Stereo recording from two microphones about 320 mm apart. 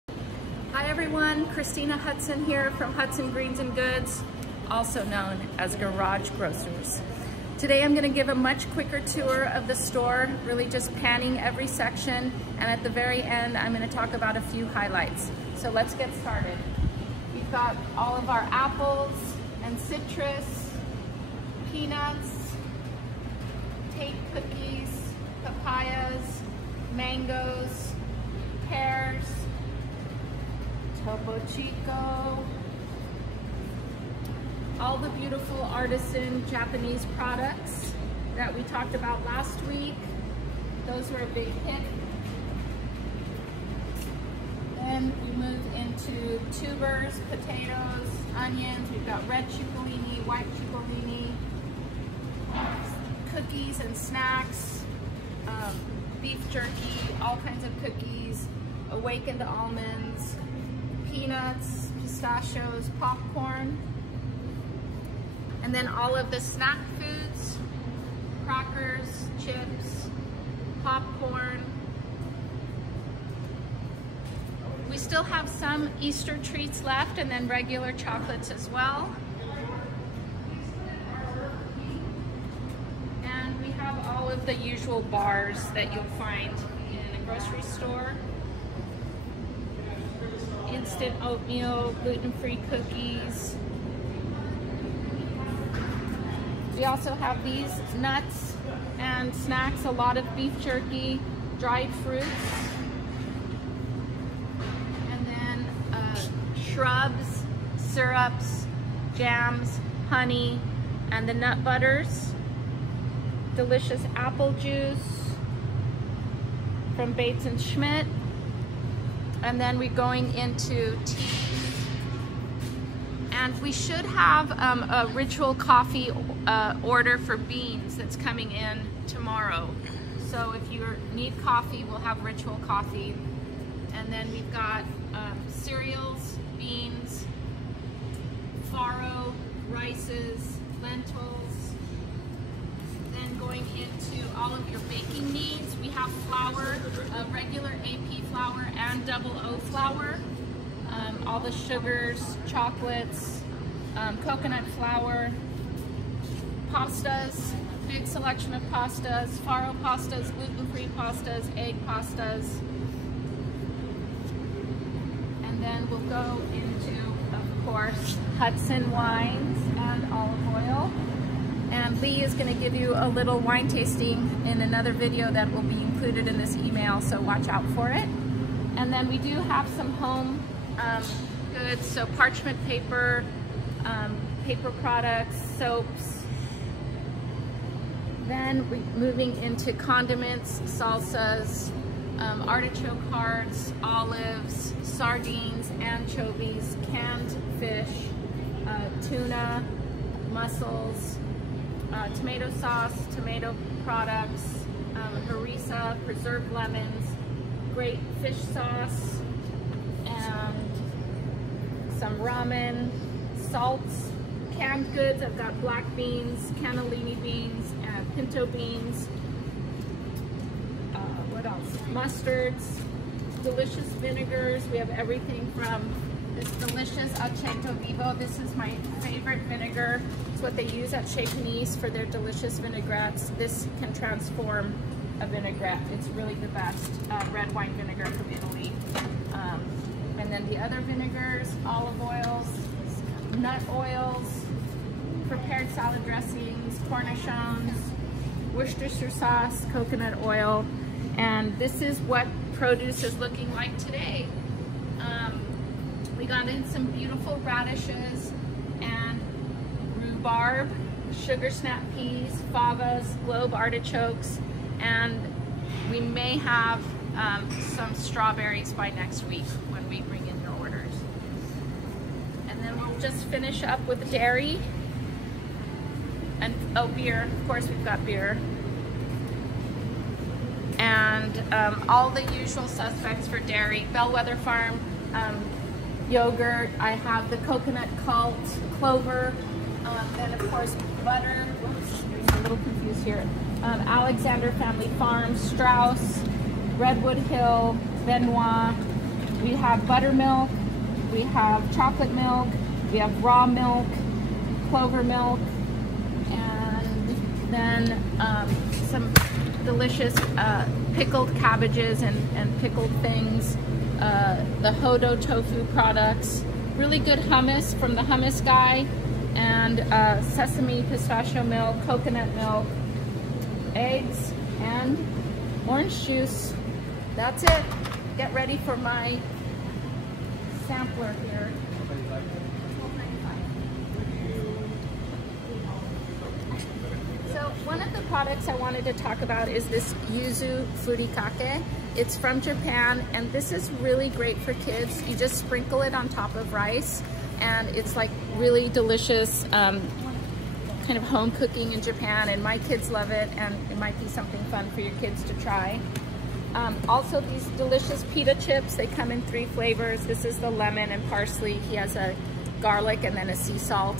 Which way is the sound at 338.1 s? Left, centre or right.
Centre.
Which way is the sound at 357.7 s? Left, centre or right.
Centre.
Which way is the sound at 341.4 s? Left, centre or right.
Centre.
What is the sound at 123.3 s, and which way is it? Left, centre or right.
A woman's voice, centre.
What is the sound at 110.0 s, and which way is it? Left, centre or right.
A woman's voice, centre.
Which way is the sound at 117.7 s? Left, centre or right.
Centre.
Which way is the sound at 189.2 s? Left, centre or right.
Centre.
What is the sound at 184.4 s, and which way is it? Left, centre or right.
A woman's voice, centre.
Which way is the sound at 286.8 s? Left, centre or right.
Centre.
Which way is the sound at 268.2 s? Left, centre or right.
Centre.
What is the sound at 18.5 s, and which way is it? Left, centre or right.
A woman's voice, centre.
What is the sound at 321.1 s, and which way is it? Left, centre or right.
A woman's voice, centre.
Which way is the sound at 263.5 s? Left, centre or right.
Centre.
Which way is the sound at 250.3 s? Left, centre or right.
Centre.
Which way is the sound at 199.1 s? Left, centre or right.
Centre.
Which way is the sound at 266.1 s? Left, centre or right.
Centre.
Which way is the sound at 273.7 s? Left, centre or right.
Centre.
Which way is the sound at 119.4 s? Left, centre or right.
Centre.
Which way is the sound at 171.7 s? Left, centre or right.
Centre.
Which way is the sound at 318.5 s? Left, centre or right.
Centre.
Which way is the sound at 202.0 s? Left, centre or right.
Centre.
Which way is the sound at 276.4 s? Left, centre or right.
Centre.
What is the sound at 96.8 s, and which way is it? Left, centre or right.
A woman's voice, centre.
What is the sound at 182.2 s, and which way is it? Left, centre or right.
A woman's voice, centre.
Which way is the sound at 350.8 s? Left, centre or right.
Centre.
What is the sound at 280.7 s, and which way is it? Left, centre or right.
Speech, centre.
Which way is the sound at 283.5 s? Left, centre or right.
Centre.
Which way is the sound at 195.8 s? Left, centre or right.
Centre.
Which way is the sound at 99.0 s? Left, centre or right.
Centre.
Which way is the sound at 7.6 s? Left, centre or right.
Centre.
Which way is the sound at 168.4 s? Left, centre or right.
Centre.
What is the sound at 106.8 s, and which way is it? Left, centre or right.
A woman's voice, centre.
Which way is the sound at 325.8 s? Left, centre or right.
Centre.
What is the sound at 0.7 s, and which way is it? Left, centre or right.
A woman's voice, centre.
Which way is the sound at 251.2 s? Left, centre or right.
Centre.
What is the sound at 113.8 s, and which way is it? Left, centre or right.
A woman's voice, centre.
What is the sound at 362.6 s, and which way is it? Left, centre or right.
A woman's voice, centre.